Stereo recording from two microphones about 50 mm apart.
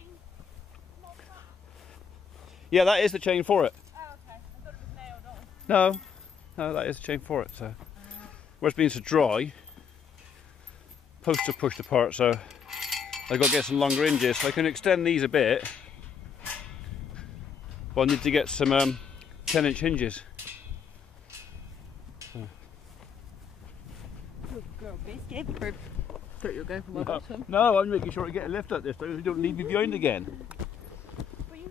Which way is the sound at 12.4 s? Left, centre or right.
Centre.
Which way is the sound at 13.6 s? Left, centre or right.
Centre.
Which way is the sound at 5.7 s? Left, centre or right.
Left.